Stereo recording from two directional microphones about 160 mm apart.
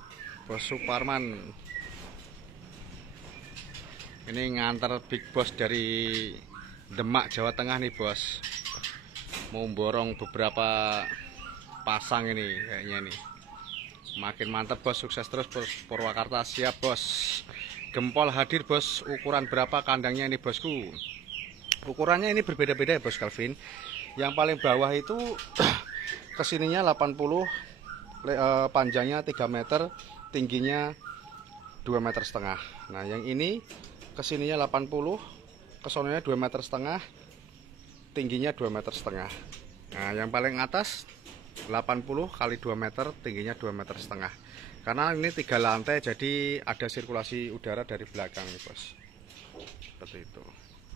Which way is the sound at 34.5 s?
25° right (ahead or behind).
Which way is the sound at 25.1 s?
20° right (ahead or behind).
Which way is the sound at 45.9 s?
Centre (ahead or behind).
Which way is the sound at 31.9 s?
20° right (ahead or behind).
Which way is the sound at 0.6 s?
5° left (ahead or behind).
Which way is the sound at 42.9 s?
25° right (ahead or behind).